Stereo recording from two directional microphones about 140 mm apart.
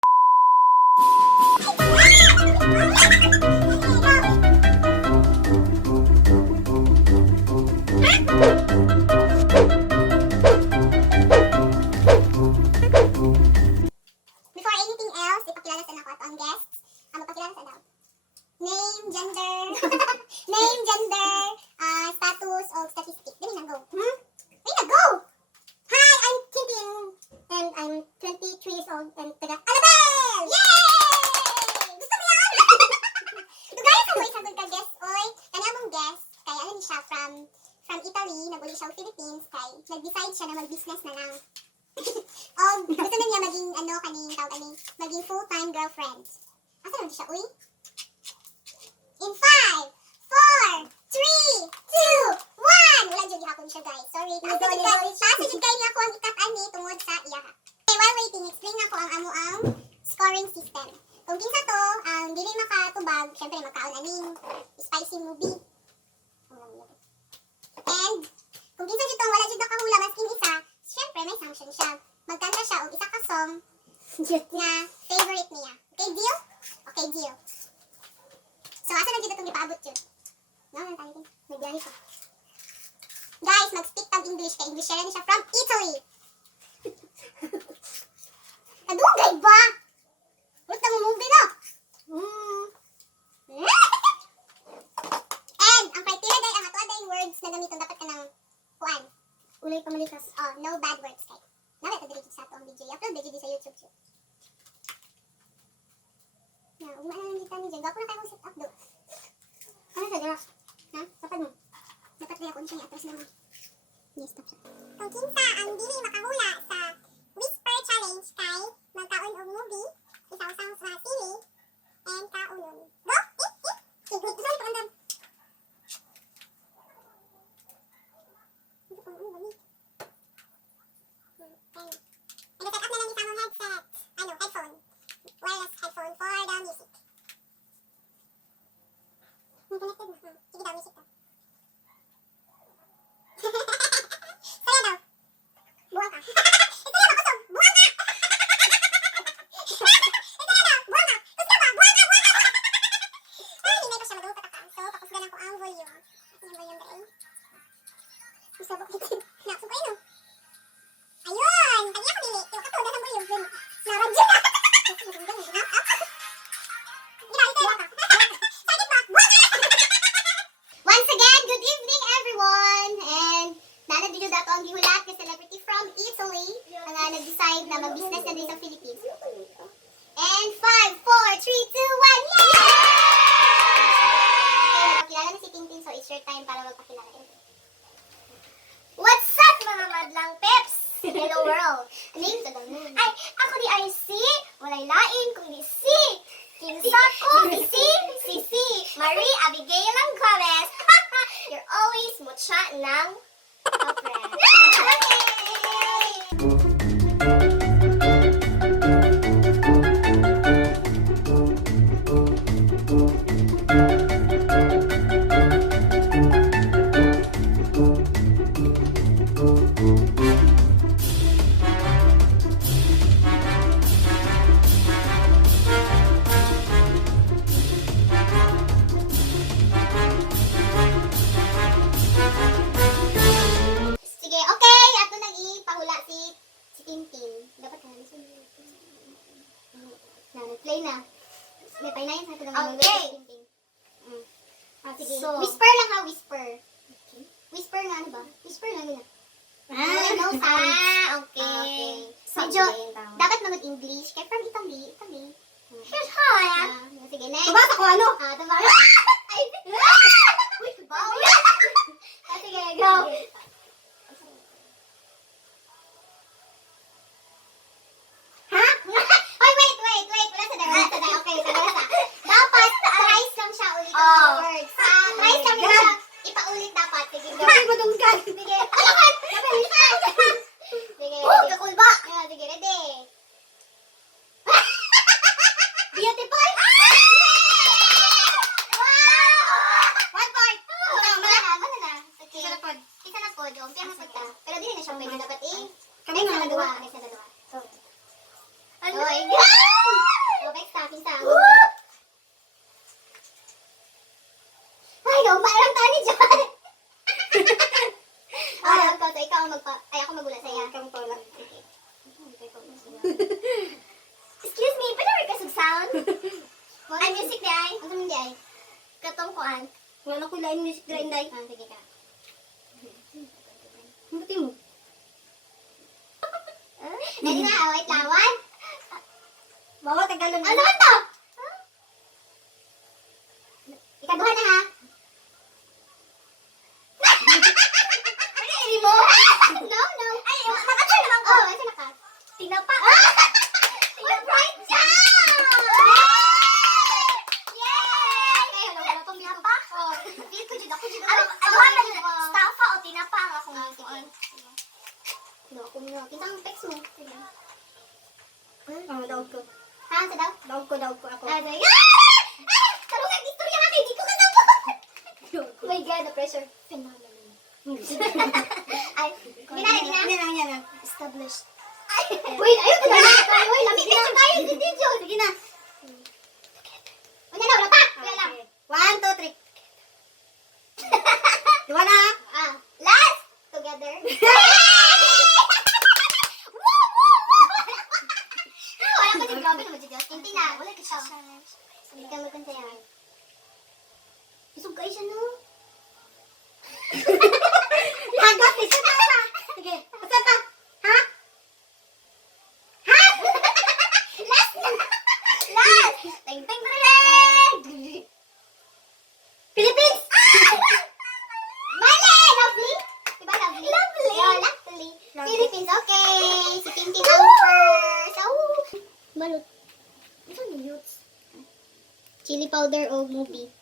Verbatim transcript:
anything else, ipakilala sa ako ang guests. Ang magpakilala sa daw. Name, gender, name, gender, uh, status, o statistic. Dali na, go. Hmm? Dali na, go! Hi, I'm Tintin, and I'm twenty-three years old, and taga Annabelle! Yay! Gusto mo yan? Guys, ako isang ka guest, oy. Kanya mong guest, kaya ano siya, from from Italy, nag-uli siya Philippines, kaya nag-decide siya na mag-business na lang. Oh, gusto na niya maging, ano, kaning tawag kaning, maging full-time girlfriend. Asa naman siya, uy? In five, four, three, two, one! Wala dyan yung siya, guys. Sorry. Pasagid kayo niya ako ang ikat-ani tungod sa iya. Okay, while waiting, explain na ko ang amo ang scoring system. Kung kinsa to, ang um, dili makatubag, syempre magkaon aning spicy movie. And, kung kinsa dito, wala dyan nakahula, masking isa, syempre may sanction siya. Magkanta siya o isa ka song na favorite niya. Okay, deal? Okay, deal. So, asa na dito itong ipaabot yun? No, nang tayo din. Nagyari pa. Guys, mag-speak tag English. Kaya English share siya from Italy. Kadugay ba? Gusto mo movie na? Mm. And, ang criteria day, ang ato aday words na gamiton dapat ka ng kuan. Ulay pamalikas. Oh, no bad words kay. Nawa ito dito sa ato ang video. I-upload video sa YouTube too. Na, ugma na lang dito ni Jen. Gapo na kayo set up do. Ano siya, Dara? Ha? Dapat mo. Dapat kaya kung siya niya. Atras naman. Yes, stop siya. Kung kinsa ang dili makahula sa Whisper Challenge kay magkaon og movie, isaw-saw sa sili, and kaunon. Go! Ik! Ik! Sige, ito saan ito andan? Ito pang ano ba ni? Ayun. Nag-set up na lang yung samong headset. Ano, headphone. Wireless headphone for the music. May connected na. Hmm. Sige daw, music daw. Saya daw. Buwang ka. Ito na, makusog. Buwang ka! Ito na daw. Buwang ka. Gusto ba? Buwang ka, buwang ka. Ay, hindi ko siya mag-upat ka. So, pakusgalan ko ang volume. Ang volume ba eh? Gusto ba? Nakso ko yun. Ayun! Kanya ko nili. Yung katulad ang volume. Naradyo na. Once again, good evening everyone! And nanadyo dato ang gihulat kay celebrity from Italy ang uh, nag-decide na mag-business na din sa Philippines. And five, four, three, two, one, yay! Okay, magpakilala na si Tintin, so it's your time para magpakilala. What's up mga madlang peps? Hello world! Name sa daw. Ay, ako di ay si, walay lain kung di si. Kinsa ko, si, si, si, Marie Abigail ang Gomez. You're always mutya ng girlfriend. Sige, okay. Ato nang ipahula si si Tintin. Dapat ka na sunod. Na, play na. May painayin sa ato ng okay. Tintin. Mm. Ah, sige. So, whisper lang ha, whisper. Okay. Whisper nga ano ba? Whisper lang nila. Ah, no sounds. Ah, okay. Ah, okay. Medyo, dapat mag English. Kaya from Italy, Italy. Hmm. Hi. Ah, sige, next. Tabasa ko ano? Ah, tabasa. Ay, uy, bawa. Ah, sige, go. Ha? Oy, wait, wait, wait. Wala sa dahil, wala sa dahil. Okay, tabasa. Dapat, tries lang siya ulit ang words. Ah, tries lang siya. Ipaulit dapat. Sige, go. Ay, madunggan. Sige. Ano ka? Sige, oh, kakulba. Yeah, sige, ready. Beautiful. Wow! One point. Ito, mala na, mala na. Okay. Isa na pod. Isa na pod, yung piyang napod ka. Pero di na siya pwede dapat eh. Kami nga nagawa. Next na dalawa. So. Ano? Oh, next sa akin sa. Ay, no, parang tani dyan. Ah, ikaw, so ikaw ang magpa... Ay, ako magula sa'yo. Ikaw ang pala. Excuse me, pwede rin kasog sound? Ay, music di ay? Ano hindi ay? Katong kuan. Wala ko lain music di ay. Ah, sige ka. Buti mo. Dali na, wait lawan. Bawa, Tagalog. Ano naman to? Ikaduhan na ha. No, no. Ay, makatay naman ko. Oh, asa na ka? Tinapa. Tinapa. Right job! Yay! Kaya wala wala pang tinapa. Oh, feel ko jud ako jud. Ano ano ba? Stafa o tinapa ang akong kuan. No, ako mo. Kitang text mo. Ah, daw ko. Ha, sa daw? Daw ko daw ko ako. Ah, dai. Ah! Karong ang istorya ha kay di ko kasama. Oh my god, the pressure. Phenomenal. Ay, hindi na, hindi na. Hindi na, hindi na. Established. Wait, ayun, ito na. Wait, lamig na tayo si Dijo. Sige na. Wala na, wala pa. Wala lang. One, two, three. Diba na? Ah, last. Together. Woo, woo, woo. Wala pa din, grabe naman si Dijo. Hindi na, wala ka siya. Hindi ka magkantayan. Isugay siya, no? Hagat eh, siya pa. Sige, basta pa. Ha? Ha? Last na. Last. Ting, ting, ting. Philippines. Mali, lovely. Diba lovely? Lovely. Yeah, lovely. Philippines, okay. Si Tintin ang first. Oh. Balot. Ito ni Yutes. Chili powder o movie.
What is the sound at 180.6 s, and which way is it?
Child singing, 15° right (ahead or behind).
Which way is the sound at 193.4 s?
10° left (ahead or behind).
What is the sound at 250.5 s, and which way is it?
A child's voice, 10° left (ahead or behind).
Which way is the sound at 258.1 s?
20° right (ahead or behind).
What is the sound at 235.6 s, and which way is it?
Child singing, 25° right (ahead or behind).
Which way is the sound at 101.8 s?
5° right (ahead or behind).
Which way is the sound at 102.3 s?
5° right (ahead or behind).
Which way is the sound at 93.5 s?
5° right (ahead or behind).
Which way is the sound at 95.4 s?
Centre (ahead or behind).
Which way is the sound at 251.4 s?
20° right (ahead or behind).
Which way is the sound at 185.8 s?
15° right (ahead or behind).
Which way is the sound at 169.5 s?
Centre (ahead or behind).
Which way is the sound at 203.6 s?
Centre (ahead or behind).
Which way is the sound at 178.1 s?
15° right (ahead or behind).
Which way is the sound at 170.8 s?
10° right (ahead or behind).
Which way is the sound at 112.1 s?
20° right (ahead or behind).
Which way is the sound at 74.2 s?
15° left (ahead or behind).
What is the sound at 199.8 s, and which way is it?
A child's voice, centre (ahead or behind).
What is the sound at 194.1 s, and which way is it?
A child's voice, 15° left (ahead or behind).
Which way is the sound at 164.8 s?
Centre (ahead or behind).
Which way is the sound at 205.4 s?
20° right (ahead or behind).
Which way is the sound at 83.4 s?
5° right (ahead or behind).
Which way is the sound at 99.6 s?
15° left (ahead or behind).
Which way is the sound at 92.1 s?
15° left (ahead or behind).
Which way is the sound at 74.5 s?
5° right (ahead or behind).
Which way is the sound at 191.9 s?
20° right (ahead or behind).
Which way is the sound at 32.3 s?
10° right (ahead or behind).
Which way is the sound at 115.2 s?
Centre (ahead or behind).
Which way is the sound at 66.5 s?
5° right (ahead or behind).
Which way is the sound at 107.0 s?
5° right (ahead or behind).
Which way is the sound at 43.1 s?
5° right (ahead or behind).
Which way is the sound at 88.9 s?
5° right (ahead or behind).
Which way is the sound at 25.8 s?
15° left (ahead or behind).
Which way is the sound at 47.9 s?
Centre (ahead or behind).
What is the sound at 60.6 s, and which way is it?
A child's voice, 5° right (ahead or behind).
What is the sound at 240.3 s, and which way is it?
A child's voice, 25° right (ahead or behind).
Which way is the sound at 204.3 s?
15° right (ahead or behind).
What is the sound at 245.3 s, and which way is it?
A child's voice, 20° right (ahead or behind).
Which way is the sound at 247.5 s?
25° right (ahead or behind).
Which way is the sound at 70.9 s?
10° right (ahead or behind).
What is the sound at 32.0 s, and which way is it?
Dog, 15° left (ahead or behind).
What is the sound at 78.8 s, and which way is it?
A child's voice, centre (ahead or behind).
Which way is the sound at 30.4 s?
5° right (ahead or behind).